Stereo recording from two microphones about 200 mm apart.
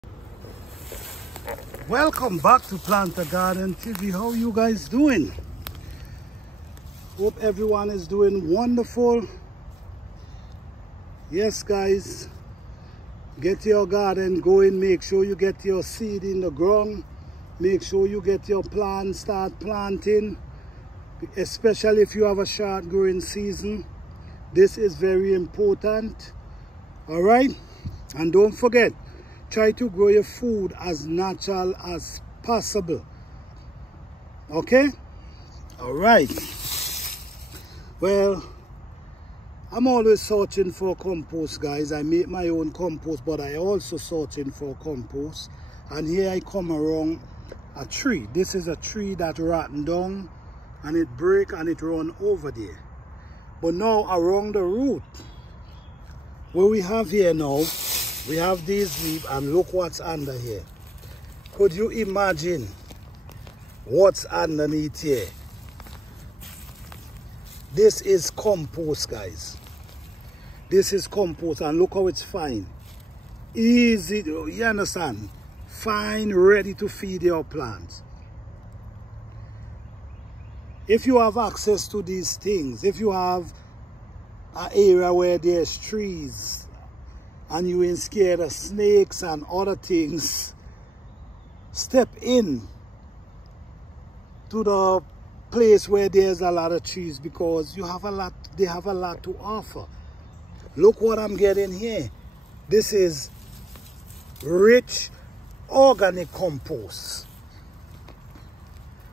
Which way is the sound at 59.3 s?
15° left (ahead or behind).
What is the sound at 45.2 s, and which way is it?
Speech, centre (ahead or behind).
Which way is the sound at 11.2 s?
15° left (ahead or behind).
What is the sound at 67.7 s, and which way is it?
Speech, 15° left (ahead or behind).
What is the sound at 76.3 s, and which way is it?
Speech, 10° left (ahead or behind).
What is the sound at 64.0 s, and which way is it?
Speech, 15° left (ahead or behind).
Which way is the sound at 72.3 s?
30° right (ahead or behind).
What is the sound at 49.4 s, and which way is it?
Speech, centre (ahead or behind).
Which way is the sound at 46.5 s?
15° left (ahead or behind).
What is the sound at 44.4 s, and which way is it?
Speech, 20° left (ahead or behind).